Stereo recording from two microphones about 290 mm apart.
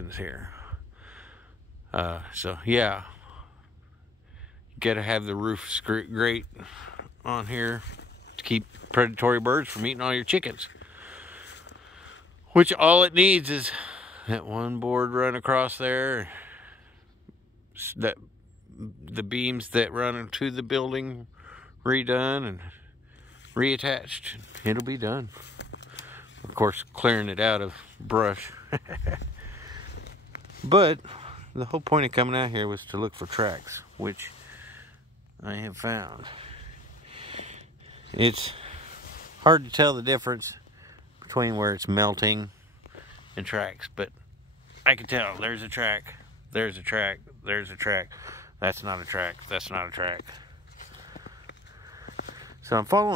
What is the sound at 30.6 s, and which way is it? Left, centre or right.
Speech, centre.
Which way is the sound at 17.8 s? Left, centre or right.
Centre.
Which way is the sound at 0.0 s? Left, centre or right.
Centre.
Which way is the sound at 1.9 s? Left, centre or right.
Centre.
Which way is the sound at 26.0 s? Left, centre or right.
Centre.